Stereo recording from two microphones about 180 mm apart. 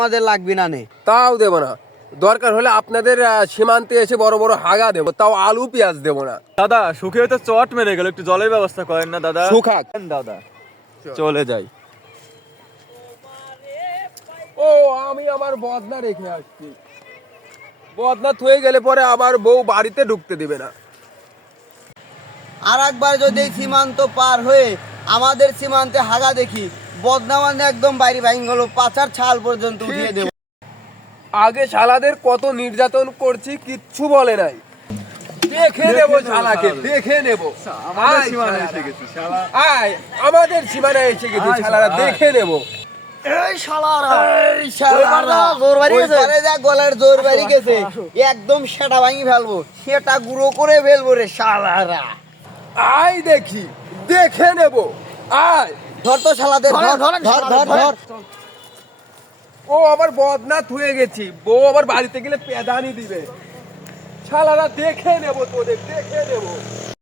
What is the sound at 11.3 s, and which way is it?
A man's voice, 20° right (ahead or behind).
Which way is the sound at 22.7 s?
30° right (ahead or behind).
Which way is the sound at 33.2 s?
10° right (ahead or behind).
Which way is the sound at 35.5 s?
30° right (ahead or behind).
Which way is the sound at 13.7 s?
35° left (ahead or behind).